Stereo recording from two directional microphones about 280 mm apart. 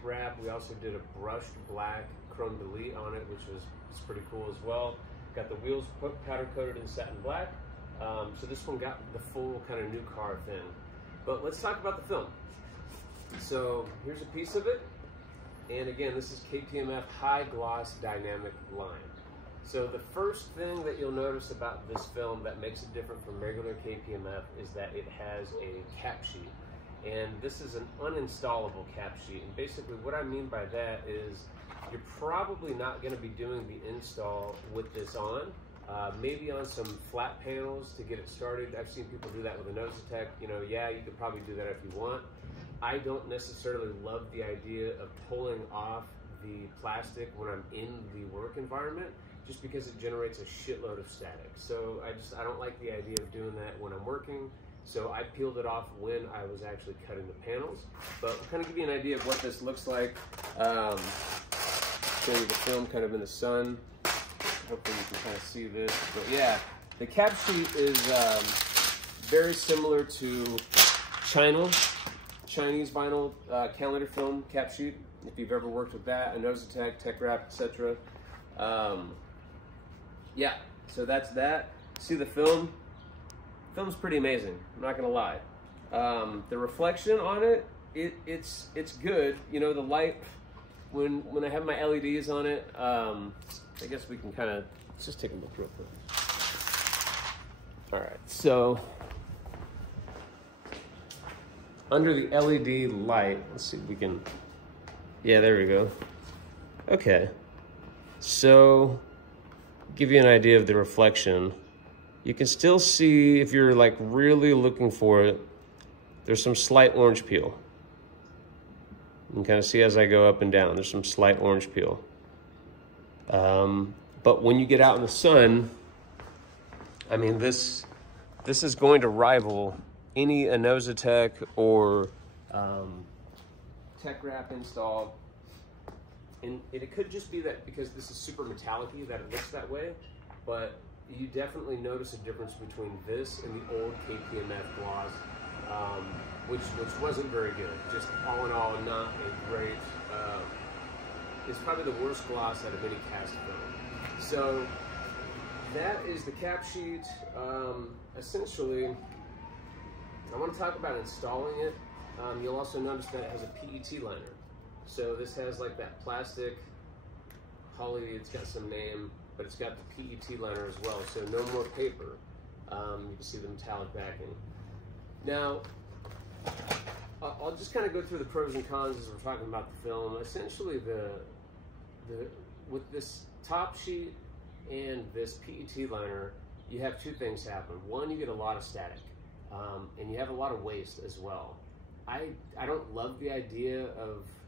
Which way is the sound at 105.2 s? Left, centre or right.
Right.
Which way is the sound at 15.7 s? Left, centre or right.
Centre.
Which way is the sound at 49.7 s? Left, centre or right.
Centre.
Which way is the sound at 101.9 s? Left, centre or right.
Centre.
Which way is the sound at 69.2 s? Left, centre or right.
Centre.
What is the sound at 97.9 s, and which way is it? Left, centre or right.
A man's voice, centre.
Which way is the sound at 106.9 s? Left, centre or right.
Right.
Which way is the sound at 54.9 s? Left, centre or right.
Centre.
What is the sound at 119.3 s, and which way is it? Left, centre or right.
Speech, right.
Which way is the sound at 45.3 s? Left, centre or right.
Right.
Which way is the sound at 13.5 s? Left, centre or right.
Centre.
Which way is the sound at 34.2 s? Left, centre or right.
Centre.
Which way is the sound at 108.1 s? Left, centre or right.
Right.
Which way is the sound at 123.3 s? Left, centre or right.
Right.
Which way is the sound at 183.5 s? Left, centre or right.
Centre.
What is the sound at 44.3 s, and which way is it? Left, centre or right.
Speech, centre.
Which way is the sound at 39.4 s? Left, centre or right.
Centre.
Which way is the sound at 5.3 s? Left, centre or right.
Centre.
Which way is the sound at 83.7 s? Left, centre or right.
Centre.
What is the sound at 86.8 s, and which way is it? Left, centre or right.
A man's voice, centre.